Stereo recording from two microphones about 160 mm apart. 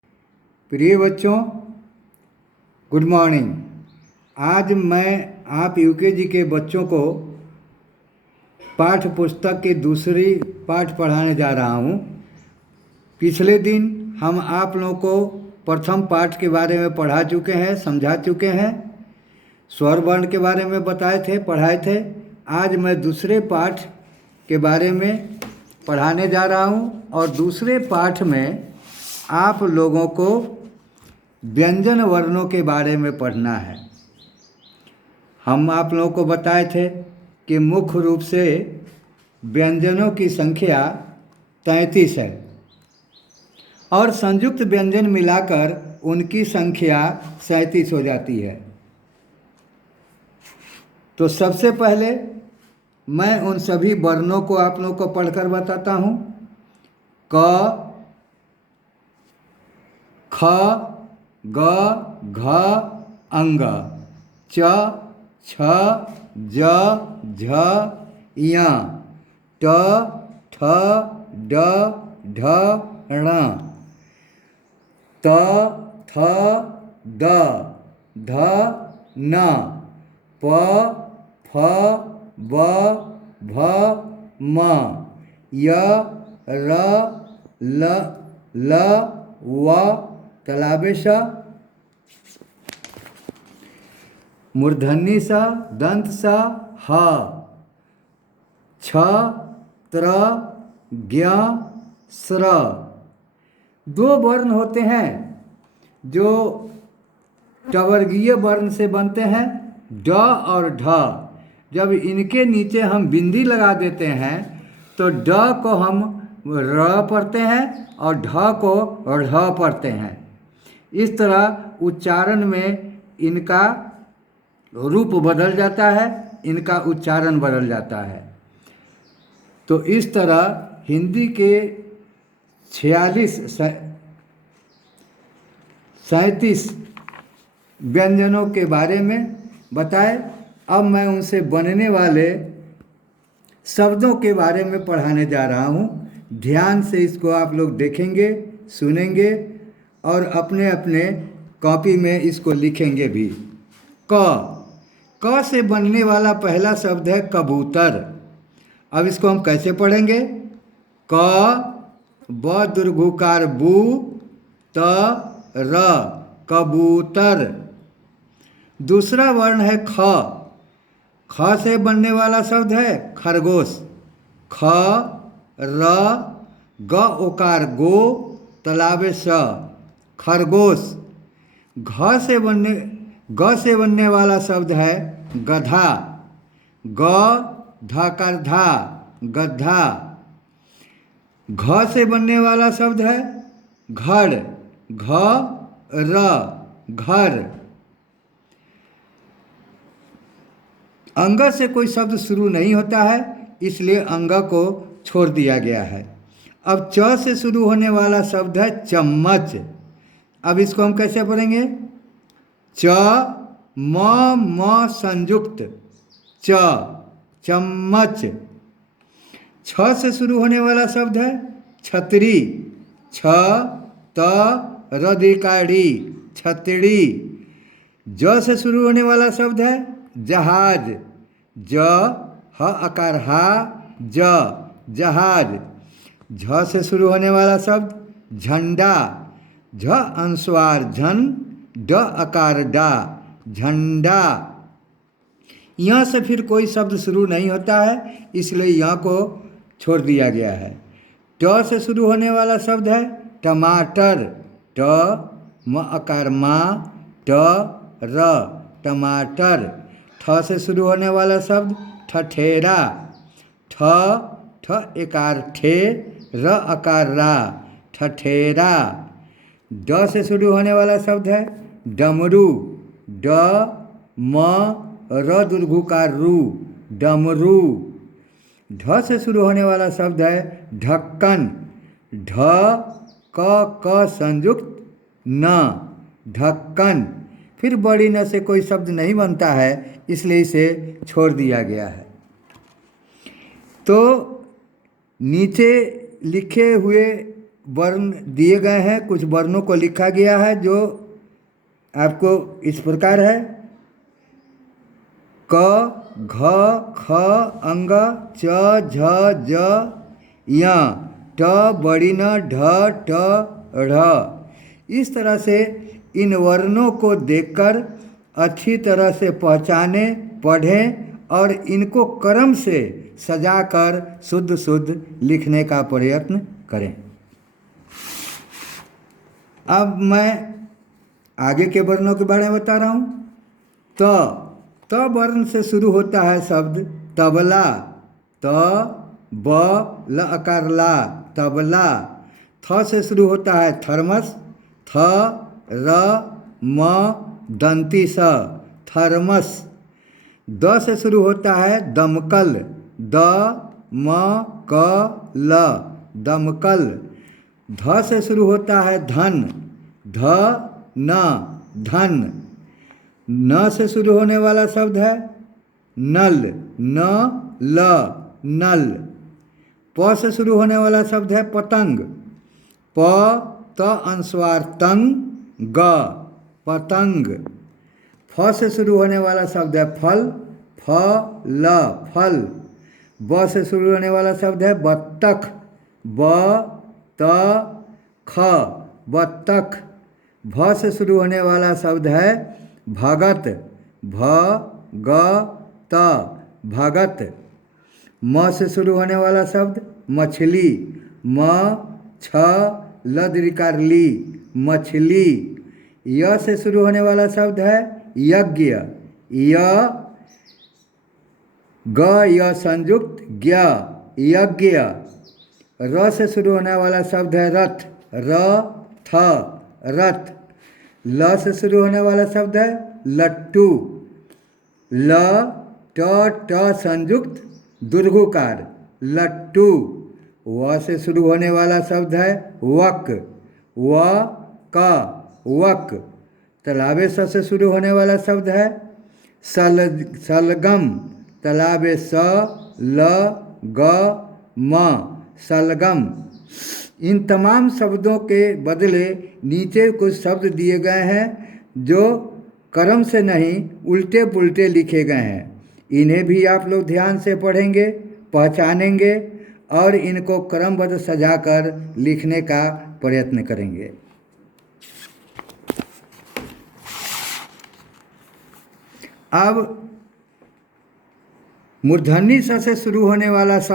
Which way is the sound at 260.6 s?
55° right (ahead or behind).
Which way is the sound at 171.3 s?
55° right (ahead or behind).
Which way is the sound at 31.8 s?
45° right (ahead or behind).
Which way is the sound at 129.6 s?
40° right (ahead or behind).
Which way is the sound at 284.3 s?
55° right (ahead or behind).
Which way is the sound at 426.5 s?
75° right (ahead or behind).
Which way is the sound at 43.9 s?
45° right (ahead or behind).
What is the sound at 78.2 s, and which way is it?
Speech, 90° right.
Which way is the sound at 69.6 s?
50° right (ahead or behind).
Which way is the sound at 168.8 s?
55° right (ahead or behind).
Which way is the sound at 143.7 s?
65° right (ahead or behind).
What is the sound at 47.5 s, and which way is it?
Speech, 55° right (ahead or behind).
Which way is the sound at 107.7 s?
45° right (ahead or behind).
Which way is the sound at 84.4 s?
90° right.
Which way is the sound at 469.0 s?
55° right (ahead or behind).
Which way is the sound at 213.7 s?
55° right (ahead or behind).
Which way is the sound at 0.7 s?
55° right (ahead or behind).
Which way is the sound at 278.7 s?
55° right (ahead or behind).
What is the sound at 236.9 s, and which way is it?
A man's voice, 55° right (ahead or behind).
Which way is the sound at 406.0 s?
65° right (ahead or behind).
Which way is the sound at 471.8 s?
75° right (ahead or behind).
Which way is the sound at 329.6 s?
45° right (ahead or behind).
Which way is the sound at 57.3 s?
45° right (ahead or behind).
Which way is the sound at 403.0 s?
70° right (ahead or behind).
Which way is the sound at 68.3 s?
65° right (ahead or behind).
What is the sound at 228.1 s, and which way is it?
A man's voice, 60° right (ahead or behind).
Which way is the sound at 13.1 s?
45° right (ahead or behind).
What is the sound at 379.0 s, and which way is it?
A man's voice, 60° right (ahead or behind).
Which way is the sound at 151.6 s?
85° right.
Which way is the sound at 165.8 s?
55° right (ahead or behind).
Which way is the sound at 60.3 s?
55° right (ahead or behind).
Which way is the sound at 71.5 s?
55° right (ahead or behind).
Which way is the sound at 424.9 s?
75° right (ahead or behind).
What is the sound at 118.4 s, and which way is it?
A man's voice, 40° right (ahead or behind).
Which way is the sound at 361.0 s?
50° right (ahead or behind).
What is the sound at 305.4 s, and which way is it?
A man's voice, 60° right (ahead or behind).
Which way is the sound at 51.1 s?
45° right (ahead or behind).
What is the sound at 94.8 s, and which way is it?
A man's voice, 50° right (ahead or behind).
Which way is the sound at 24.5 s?
45° right (ahead or behind).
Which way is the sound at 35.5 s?
40° right (ahead or behind).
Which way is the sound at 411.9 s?
65° right (ahead or behind).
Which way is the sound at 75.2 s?
60° right (ahead or behind).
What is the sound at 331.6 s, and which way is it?
A man's voice, 50° right (ahead or behind).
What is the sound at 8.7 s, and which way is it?
A man's voice, 45° right (ahead or behind).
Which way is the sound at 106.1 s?
40° right (ahead or behind).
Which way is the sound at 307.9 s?
55° right (ahead or behind).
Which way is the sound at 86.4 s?
80° right.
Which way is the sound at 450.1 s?
70° right (ahead or behind).